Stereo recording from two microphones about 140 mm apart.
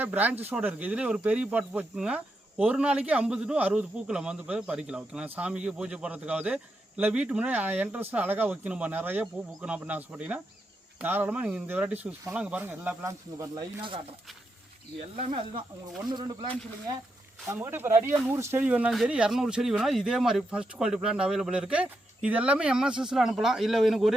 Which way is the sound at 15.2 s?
40° right (ahead or behind).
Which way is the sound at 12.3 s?
10° right (ahead or behind).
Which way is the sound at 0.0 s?
10° right (ahead or behind).